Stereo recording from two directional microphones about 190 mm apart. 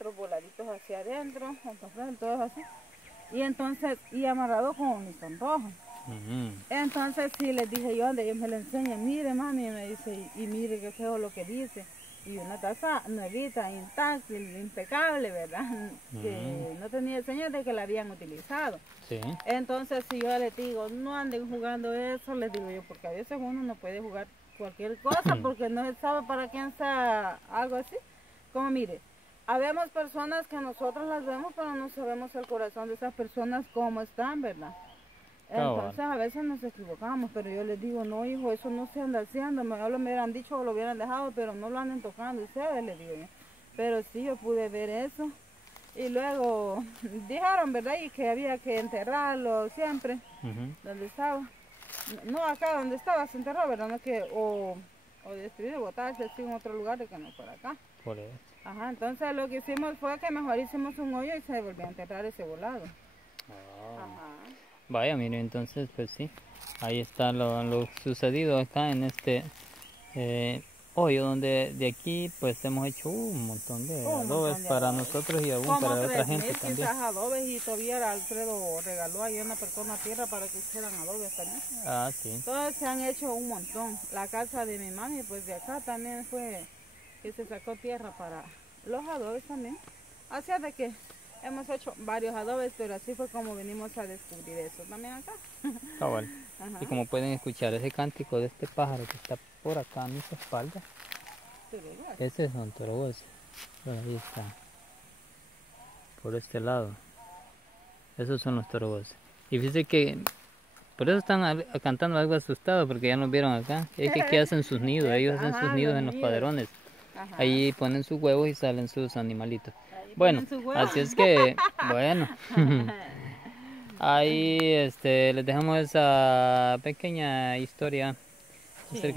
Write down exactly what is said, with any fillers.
otros voladitos hacia adentro, entonces así. Y entonces, y amarrado con un listón rojo. Uh-huh. Entonces sí les dije yo, donde ellos me lo enseñan, mire mami, me dice, y, y mire qué feo lo que dice. Y una taza nuevita, intacta, impecable, ¿verdad? Uh-huh. Que no tenía señal de que la habían utilizado. Sí. Entonces si yo les digo, no anden jugando eso, les digo yo, porque a veces uno no puede jugar cualquier cosa porque no se sabe para quién sea algo así. Como mire, habemos personas que nosotros las vemos, pero no sabemos el corazón de esas personas cómo están, ¿verdad? Entonces a veces nos equivocamos, pero yo les digo, no hijo, eso no se anda haciendo, me lo hubieran dicho o lo hubieran dejado, pero no lo anden tocando ustedes, les digo yo. Pero sí, yo pude ver eso. Y luego dijeron, ¿verdad? Y que había que enterrarlo siempre, uh-huh. donde estaba. No acá donde estaba se enterró, ¿verdad? No que, o, o destruir, botarse así en otro lugar de que no fuera acá. Por eso. Ajá, entonces lo que hicimos fue que mejor hicimos un hoyo y se volvió a enterrar ese volado. Oh. Ajá. Vaya, mire, entonces pues sí, ahí está lo, lo sucedido acá en este eh, hoyo, donde de aquí pues hemos hecho un montón de un adobes montón de para adobes. nosotros y aún como para otra gente mil, también. Quizás adobes, y todavía Alfredo regaló ahí a una persona tierra para que hicieran adobes también. Ah, sí. Todos se han hecho un montón. La casa de mi mami, pues de acá también fue que se sacó tierra para los adobes también. Así de que hemos hecho varios adobes, pero así fue como venimos a descubrir eso también acá. Cabal. Y como pueden escuchar ese cántico de este pájaro que está por acá a mis espaldas, ese es un torogoso. Ahí está, por este lado. Esos son los torogosos. Y fíjense que por eso están cantando algo asustados, porque ya nos vieron acá. Es que aquí hacen sus nidos, ellos hacen sus nidos en los paderones. Ajá. Ahí ponen sus huevos y salen sus animalitos. Bueno, así es que, bueno, ahí este, les dejamos esa pequeña historia acerca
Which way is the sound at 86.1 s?
10° right (ahead or behind).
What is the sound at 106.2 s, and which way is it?
Speech, 10° left (ahead or behind).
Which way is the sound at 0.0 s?
5° right (ahead or behind).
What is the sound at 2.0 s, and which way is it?
Speech, 5° right (ahead or behind).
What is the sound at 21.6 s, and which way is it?
Speech, 5° right (ahead or behind).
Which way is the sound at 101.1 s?
Centre (ahead or behind).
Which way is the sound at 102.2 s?
25° left (ahead or behind).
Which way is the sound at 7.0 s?
10° right (ahead or behind).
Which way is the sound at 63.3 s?
5° left (ahead or behind).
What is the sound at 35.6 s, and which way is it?
Speech, 5° left (ahead or behind).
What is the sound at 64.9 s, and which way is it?
Speech, 5° left (ahead or behind).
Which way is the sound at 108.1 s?
10° left (ahead or behind).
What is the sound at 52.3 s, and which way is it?
Speech, centre (ahead or behind).